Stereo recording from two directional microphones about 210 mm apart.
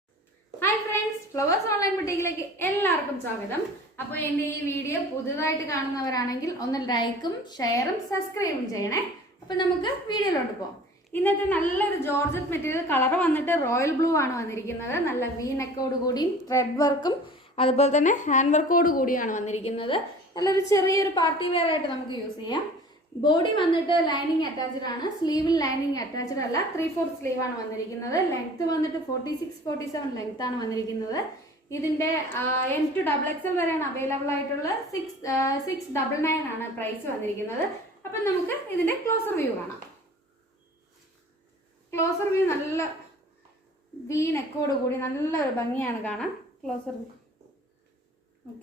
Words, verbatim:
Hi friends, Flowers Online Boutique എല്ലാവർക്കും സ്വാഗതം. അപ്പോൾ എൻ്റെ ഈ വീഡിയോ പുതുതായിട്ട് കാണുന്നവരാണെങ്കിൽ ഒന്ന് ലൈക്കും ഷെയറും സബ്സ്ക്രൈബും ചെയ്യണേ. അപ്പോൾ നമുക്ക് വീഡിയോയിലോട്ട് പോകാം. ഇന്നത്തെ നല്ലൊരു ജോർജറ്റ് മെറ്റീരിയൽ കളർ വന്നിട്ട് റോയൽ ബ്ലൂ ആണ് വന്നിരിക്കുന്നത്. നല്ല വി നെക്കോട് കൂടി ത്രെഡ് വർക്കും അതുപോലെ തന്നെ ഹാൻഡ് വർക്കോട് കൂടിയാണ് വന്നിരിക്കുന്നത്. നല്ലൊരു ചെറിയൊരു പാർട്ടി വെയർ ആയിട്ട് നമുക്ക് യൂസ് ചെയ്യാം. ബോഡി വന്നിട്ട് ലൈനിങ് അറ്റാച്ച്ഡ് ആണ്. സ്ലീവിൽ ലൈനിങ് അറ്റാച്ച്ഡ് അല്ല, ത്രീ ഫോർത്ത് സ്ലീവ് ആണ് വന്നിരിക്കുന്നത്. ലെങ്ത് വന്നിട്ട് forty six forty seven length ആണ് വന്നിരിക്കുന്നത്. ഇതിന്റെ എം ടു ഡബിൾ എക്സൽ വരെയാണ് അവൈലബിൾ ആയിട്ടുള്ള. സിക്സ് സിക്സ് ഡബിൾ നയൻ ആണ് പ്രൈസ് വന്നിരിക്കുന്നത്. അപ്പം നമുക്ക് ഇതിന്റെ ക്ലോസർ വ്യൂ കാണാം. ക്ലോസർ വ്യൂ നല്ല വി നെക്കോട് കൂടി നല്ലൊരു ഭംഗിയാണ് കാണാൻ. Closer view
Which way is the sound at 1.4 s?
15° left (ahead or behind).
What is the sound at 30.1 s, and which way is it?
A woman's voice, 15° left (ahead or behind).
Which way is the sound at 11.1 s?
10° left (ahead or behind).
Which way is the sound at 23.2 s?
20° left (ahead or behind).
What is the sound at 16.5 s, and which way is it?
A woman's voice, 15° left (ahead or behind).